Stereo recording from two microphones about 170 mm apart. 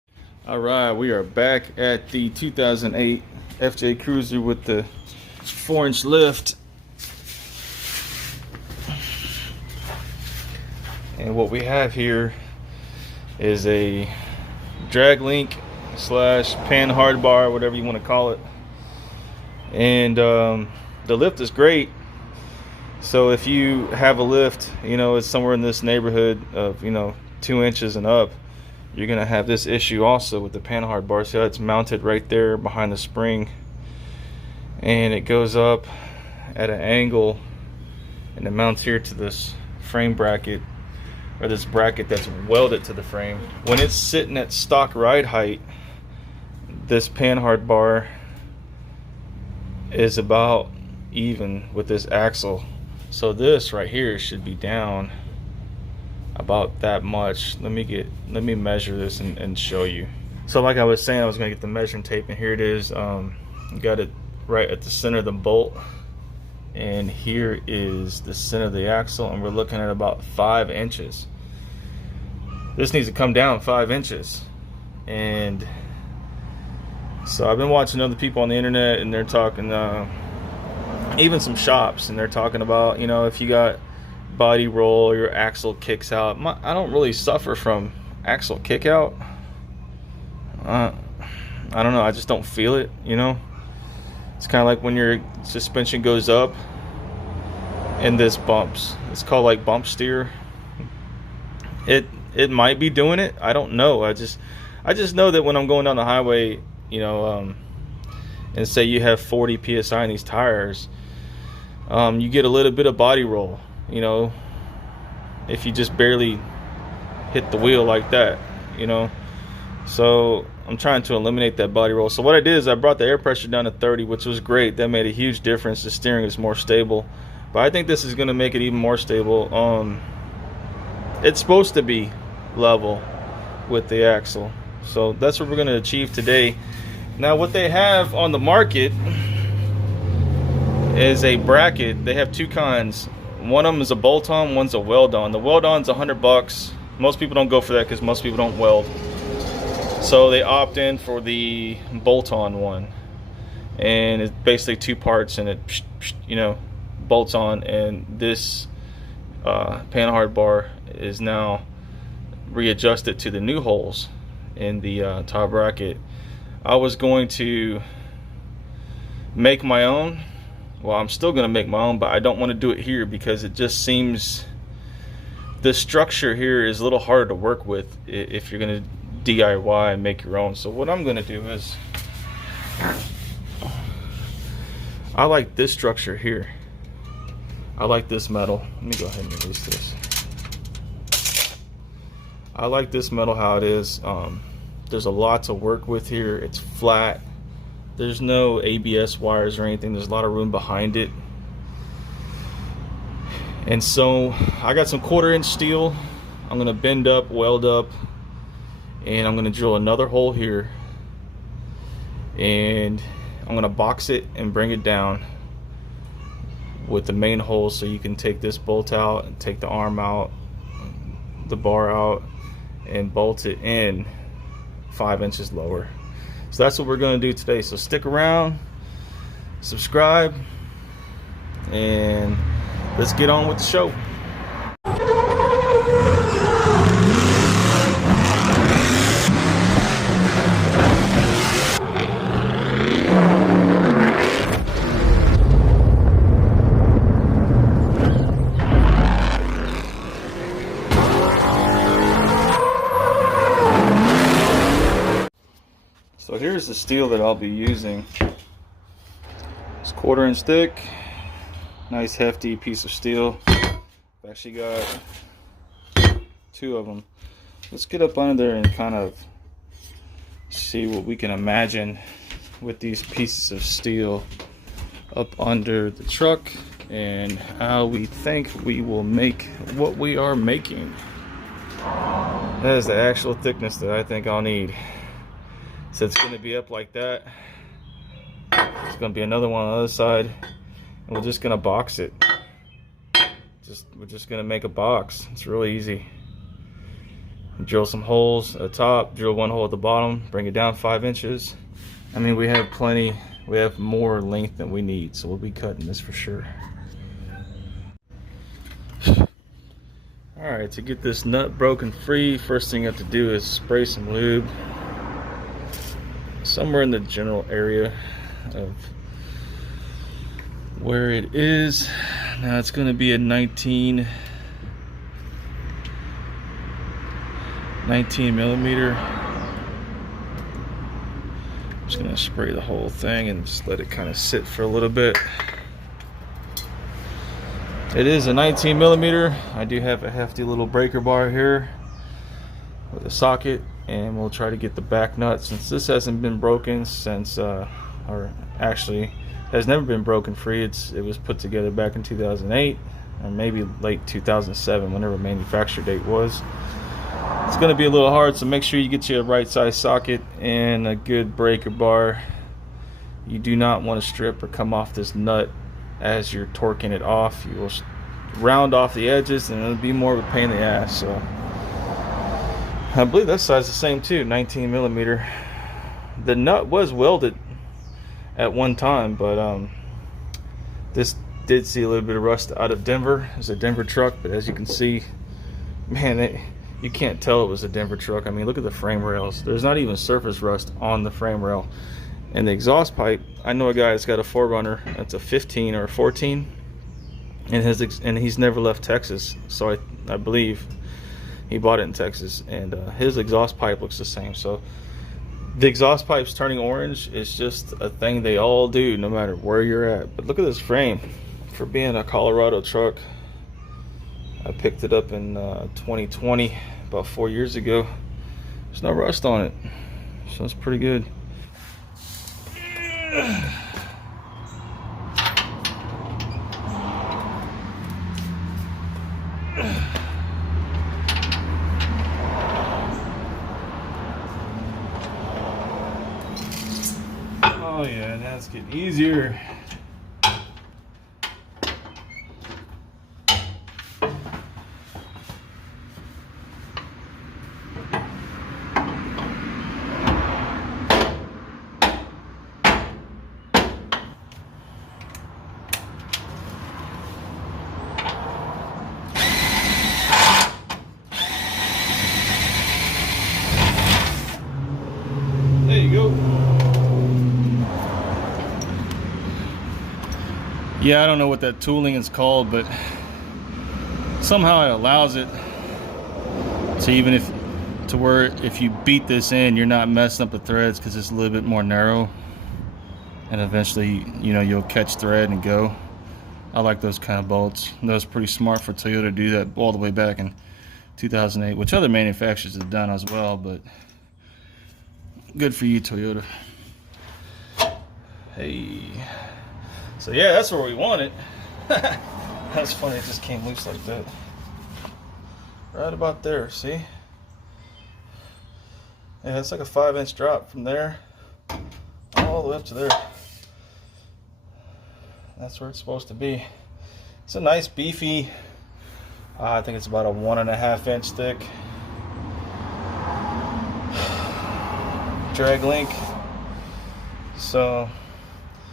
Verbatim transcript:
All right, we are back at the two thousand eight F J Cruiser with the four inch lift. And what we have here is a drag link slash pan hard bar, whatever you want to call it. And um, the lift is great. So if you have a lift, you know, it's somewhere in this neighborhood of, you know, two inches and up, you're gonna have this issue also with the pan hard bar. See how it's mounted right there behind the spring, and it goes up at an angle and it mounts here to this frame bracket, or this bracket that's welded to the frame. When it's sitting at stock ride height, this pan hard bar is about even with this axle. So this right here should be down about that much. Let me get let me measure this and, and show you. So like I was saying, I was gonna get the measuring tape, and here it is. Um, got it right at the center of the bolt, and here is the center of the axle, and we're looking at about five inches. This needs to come down five inches. And so I've been watching other people on the internet, and they're talking uh, even some shops, and they're talking about, you know, if you got body roll, your axle kicks out. My, I don't really suffer from axle kick out. Uh, I don't know. I just don't feel it, you know. It's kind of like when your suspension goes up and this bumps. It's called like bump steer. It it might be doing it. I don't know. I just I just know that when I'm going down the highway, you know, um, and say you have forty P S I in these tires, um, you get a little bit of body roll. You know, if you just barely hit the wheel like that, you know. So I'm trying to eliminate that body roll. So what I did is I brought the air pressure down to thirty, which was great. That made a huge difference. The steering is more stable, but I think this is going to make it even more stable. Um, it's supposed to be level with the axle, so that's what we're going to achieve today. Now what they have on the market is a bracket. They have two kinds. One of them is a bolt-on, one's a weld-on. The weld-on's a hundred bucks. Most people don't go for that because most people don't weld. So they opt in for the bolt-on one, and it's basically two parts, and it, you know, bolts on. And this uh, pan hard bar is now readjusted to the new holes in the uh, top bracket. I was going to make my own. Well, I'm still going to make my own, but I don't want to do it here because it just seems the structure here is a little harder to work with if you're going to D I Y and make your own. So what I'm going to do is, I like this structure here. I like this metal. Let me go ahead and release this. I like this metal how it is. Um, there's a lot to work with here. It's flat. There's no A B S wires or anything. There's a lot of room behind it. And so I got some quarter inch steel. I'm gonna bend up, weld up, and I'm gonna drill another hole here, and I'm gonna box it and bring it down with the main hole, so you can take this bolt out and take the arm out, the bar out, and bolt it in five inches lower. So that's what we're going to do today. So stick around, subscribe, and let's get on with the show. So here's the steel that I'll be using. It's quarter inch thick, nice hefty piece of steel. I've actually got Two of them. Let's get up under there and kind of see what we can imagine with these pieces of steel up under the truck and how we think we will make what we are making. That is the actual thickness that I think I'll need. So it's going to be up like that. It's going to be another one on the other side, and we're just going to box it. Just we're just going to make a box. It's really easy. Drill some holes at the top, drill one hole at the bottom, bring it down five inches. I mean, we have plenty, we have more length than we need, so we'll be cutting this for sure. Alright, to get this nut broken free, first thing you have to do is spray some lube somewhere in the general area of where it is. Now it's going to be a nineteen millimeter. I'm just going to spray the whole thing and just let it kind of sit for a little bit. It is a nineteen millimeter. I do have a hefty little breaker bar here with a socket, and we'll try to get the back nut, since this hasn't been broken since uh, or actually has never been broken free. It's it was put together back in two thousand eight or maybe late two thousand seven, whenever manufacture date was. It's going to be a little hard, so make sure you get you a right size socket and a good breaker bar. You do not want to strip or come off this nut as you're torquing it off. You will round off the edges and it'll be more of a pain in the ass. So I believe that size is the same too, nineteen millimeter. The nut was welded at one time, but um, this did see a little bit of rust out of Denver. It's a Denver truck, but as you can see, man, it, you can't tell it was a Denver truck. I mean, look at the frame rails. There's not even surface rust on the frame rail. And the exhaust pipe, I know a guy that's got a four runner that's a fifteen or a fourteen, and his and he's never left Texas, so I, I believe he bought it in Texas, and uh, his exhaust pipe looks the same. So the exhaust pipe's turning orange is just a thing they all do no matter where you're at. But look at this frame. For being a Colorado truck, I picked it up in uh, twenty twenty, about four years ago. There's no rust on it, so it's pretty good. Oh yeah, now it's getting easier. There you go. Yeah, I don't know what that tooling is called, but somehow it allows it to, even if to where if you beat this in, you're not messing up the threads because it's a little bit more narrow, and eventually, you know, you'll catch thread and go. I like those kind of bolts. That was pretty smart for Toyota to do that all the way back in two thousand eight, which other manufacturers have done as well, but good for you, Toyota. Hey. So yeah, that's where we want it. That's funny, it just came loose like that. Right about there, see? Yeah, it's like a five inch drop from there all the way up to there. That's where it's supposed to be. It's a nice beefy, uh, I think it's about a one and a half inch thick drag link. So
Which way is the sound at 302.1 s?
15° left (ahead or behind).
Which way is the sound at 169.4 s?
Centre (ahead or behind).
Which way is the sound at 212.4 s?
25° left (ahead or behind).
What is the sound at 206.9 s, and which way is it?
Speech, 30° left (ahead or behind).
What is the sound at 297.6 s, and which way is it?
Speech, 10° left (ahead or behind).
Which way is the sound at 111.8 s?
Centre (ahead or behind).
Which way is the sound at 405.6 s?
15° left (ahead or behind).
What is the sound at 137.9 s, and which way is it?
Speech, centre (ahead or behind).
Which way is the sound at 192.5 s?
20° left (ahead or behind).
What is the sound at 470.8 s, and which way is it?
Speech, 50° right (ahead or behind).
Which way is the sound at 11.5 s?
5° left (ahead or behind).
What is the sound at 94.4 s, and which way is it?
A man's voice, 10° left (ahead or behind).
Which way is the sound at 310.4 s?
20° right (ahead or behind).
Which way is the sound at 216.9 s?
20° left (ahead or behind).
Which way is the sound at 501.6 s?
30° left (ahead or behind).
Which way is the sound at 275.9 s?
30° left (ahead or behind).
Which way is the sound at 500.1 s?
20° left (ahead or behind).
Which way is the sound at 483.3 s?
45° right (ahead or behind).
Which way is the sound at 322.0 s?
35° right (ahead or behind).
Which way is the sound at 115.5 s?
5° left (ahead or behind).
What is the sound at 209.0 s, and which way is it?
Speech, 25° left (ahead or behind).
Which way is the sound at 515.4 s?
30° left (ahead or behind).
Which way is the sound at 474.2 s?
55° right (ahead or behind).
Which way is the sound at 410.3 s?
15° right (ahead or behind).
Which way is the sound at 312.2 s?
30° right (ahead or behind).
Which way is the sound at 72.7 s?
10° left (ahead or behind).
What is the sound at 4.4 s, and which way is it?
Speech, 15° left (ahead or behind).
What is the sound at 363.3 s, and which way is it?
Speech, 10° left (ahead or behind).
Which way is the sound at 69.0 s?
10° left (ahead or behind).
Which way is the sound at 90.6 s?
10° left (ahead or behind).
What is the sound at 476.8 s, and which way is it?
Speech, 60° right (ahead or behind).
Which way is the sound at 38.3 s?
10° left (ahead or behind).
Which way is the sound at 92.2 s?
5° left (ahead or behind).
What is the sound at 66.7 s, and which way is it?
Speech, 15° left (ahead or behind).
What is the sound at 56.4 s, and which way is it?
Speech, 5° left (ahead or behind).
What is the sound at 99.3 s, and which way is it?
A man's voice, 5° left (ahead or behind).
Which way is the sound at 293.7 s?
15° left (ahead or behind).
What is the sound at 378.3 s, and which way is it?
A man's voice, 10° left (ahead or behind).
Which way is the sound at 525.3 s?
25° left (ahead or behind).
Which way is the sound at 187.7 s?
20° left (ahead or behind).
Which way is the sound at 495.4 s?
60° right (ahead or behind).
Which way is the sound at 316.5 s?
25° right (ahead or behind).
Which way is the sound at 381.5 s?
15° left (ahead or behind).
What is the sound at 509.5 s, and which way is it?
Speech, 25° left (ahead or behind).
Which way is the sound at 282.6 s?
15° left (ahead or behind).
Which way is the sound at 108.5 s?
Centre (ahead or behind).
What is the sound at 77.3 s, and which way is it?
Speech, 15° left (ahead or behind).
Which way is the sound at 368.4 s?
10° left (ahead or behind).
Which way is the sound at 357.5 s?
10° left (ahead or behind).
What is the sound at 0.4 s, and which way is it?
Speech, 40° left (ahead or behind).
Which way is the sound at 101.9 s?
5° left (ahead or behind).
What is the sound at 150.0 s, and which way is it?
Speech, centre (ahead or behind).